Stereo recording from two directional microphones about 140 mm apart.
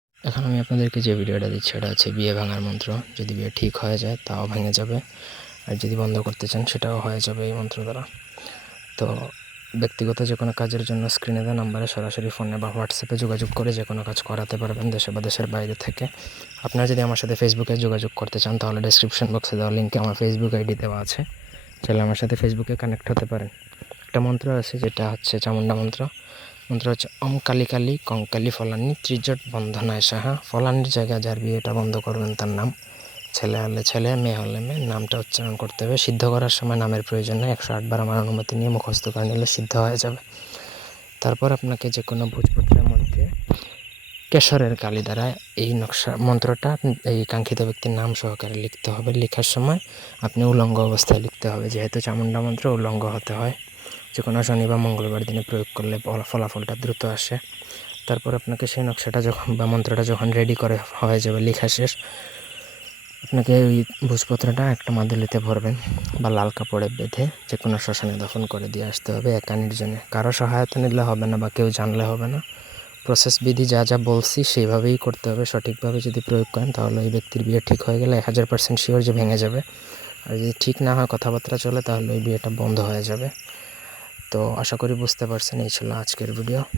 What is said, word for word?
এখন আমি আপনাদেরকে যে ভিডিওটা দিচ্ছি এটা হচ্ছে বিয়ে ভাঙার মন্ত্র। যদি বিয়ে ঠিক হয়ে যায় তাও ভেঙে যাবে, আর যদি বন্ধ করতে চান সেটাও হয়ে যাবে এই মন্ত্র দ্বারা। তো ব্যক্তিগত যে কোনো কাজের জন্য স্ক্রিনে দেওয়া নাম্বারে সরাসরি ফোনে বা হোয়াটসঅ্যাপে যোগাযোগ করে যে কোনো কাজ করাতে পারবেন দেশে বা দেশের বাইরে থেকে। আপনারা যদি আমার সাথে ফেসবুকে যোগাযোগ করতে চান তাহলে ডেসক্রিপশন বক্সে দেওয়া লিঙ্কে আমার ফেসবুক আইডি দেওয়া আছে, চাইলে আমার সাথে ফেসবুকে কানেক্ট হতে পারেন। একটা মন্ত্র আছে যেটা হচ্ছে চামুন্ডা মন্ত্র। মন্ত্র হচ্ছে ওম কালী কালী কঙ্কালী ফলানি ত্রিজট বন্ধনায় সাহা। ফলানির জায়গায় যার বিয়েটা বন্ধ করবেন তার নাম, ছেলে হলে ছেলে, মেয়ে হলে মেয়ে, নামটা উচ্চারণ করতে হবে। সিদ্ধ করার সময় নামের প্রয়োজন নেই, একশো আটবার আমার অনুমতি নিয়ে মুখস্থ করে নিলে সিদ্ধ হয়ে যাবে। তারপর আপনাকে যে কোনো ভোজপত্রের মধ্যে কেশরের কালি দ্বারা এই নকশা মন্ত্রটা এই কাঙ্ক্ষিত ব্যক্তির নাম সহকারে লিখতে হবে। লেখার সময় আপনি উলঙ্গ অবস্থায় লিখতে হবে, যেহেতু চামুন্ডা মন্ত্র উলঙ্গ হতে হয়। যে কোনো শনি বা মঙ্গলবার দিনে প্রয়োগ করলে ফলাফলটা দ্রুত আসে। তারপর আপনাকে সেই নকশাটা যখন বা মন্ত্রটা যখন রেডি করে হয়ে যাবে, লেখা শেষ, আপনাকে ওই ভোজপত্রটা একটা মাদুলিতে ভরবেন বা লাল কাপড়ে বেঁধে যে কোনো শ্মশানে দফন করে দিয়ে আসতে হবে একা নির্জনে। কারো সহায়তা নিলে হবে না বা কেউ জানলে হবে না। প্রসেস বিধি যা যা বলছি সেইভাবেই করতে হবে। সঠিকভাবে যদি প্রয়োগ করেন তাহলে ওই ব্যক্তির বিয়ে ঠিক হয়ে গেলে এক হাজার পার্সেন্ট শিওর যে ভেঙে যাবে। আর যদি ঠিক না হয়, কথাবার্তা চলে, তাহলে ওই বিয়েটা বন্ধ হয়ে যাবে। তো আশা করি বুঝতে পারছেন। এই ছিল আজকের ভিডিও।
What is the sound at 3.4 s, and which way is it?
Speech, 15° right (ahead or behind).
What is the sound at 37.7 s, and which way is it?
Speech, 30° left (ahead or behind).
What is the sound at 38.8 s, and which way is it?
Speech, 60° left (ahead or behind).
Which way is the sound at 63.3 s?
25° right (ahead or behind).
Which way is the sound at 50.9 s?
25° right (ahead or behind).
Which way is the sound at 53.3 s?
20° right (ahead or behind).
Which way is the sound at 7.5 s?
20° right (ahead or behind).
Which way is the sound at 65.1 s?
15° right (ahead or behind).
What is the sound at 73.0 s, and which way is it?
Speech, 30° right (ahead or behind).